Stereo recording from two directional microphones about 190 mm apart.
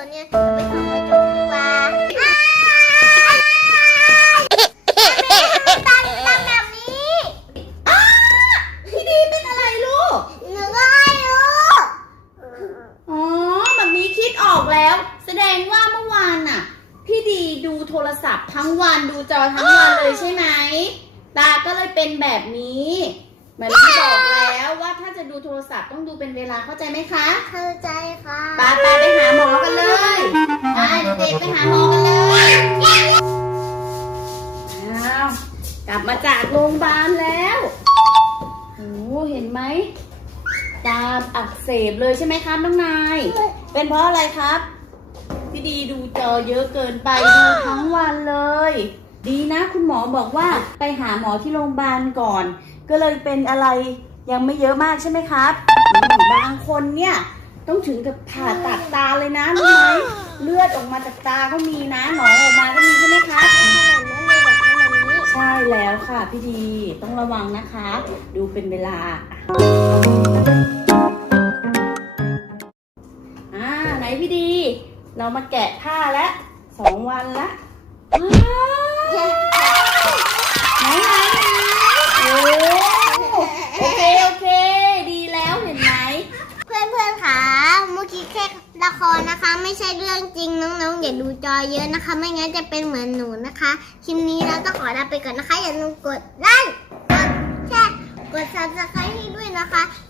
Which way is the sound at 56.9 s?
15° left (ahead or behind).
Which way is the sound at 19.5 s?
Centre (ahead or behind).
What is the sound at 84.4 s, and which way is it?
Child singing, 10° left (ahead or behind).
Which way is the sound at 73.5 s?
10° left (ahead or behind).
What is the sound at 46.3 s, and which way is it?
A child's voice, 10° left (ahead or behind).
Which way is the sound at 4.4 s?
Centre (ahead or behind).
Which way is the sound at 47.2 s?
Centre (ahead or behind).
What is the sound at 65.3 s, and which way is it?
Speech, 10° left (ahead or behind).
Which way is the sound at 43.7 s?
15° left (ahead or behind).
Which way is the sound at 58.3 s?
15° left (ahead or behind).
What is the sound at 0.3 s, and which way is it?
Music, centre (ahead or behind).